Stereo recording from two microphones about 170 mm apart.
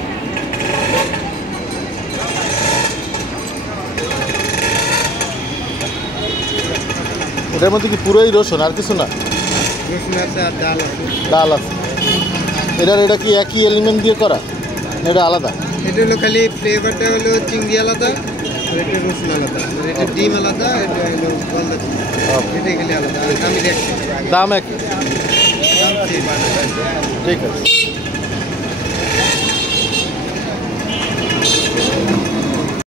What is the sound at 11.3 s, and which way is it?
Speech, 25° left (ahead or behind).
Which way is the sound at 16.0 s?
75° left (ahead or behind).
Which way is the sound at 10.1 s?
65° left (ahead or behind).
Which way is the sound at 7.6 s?
20° left (ahead or behind).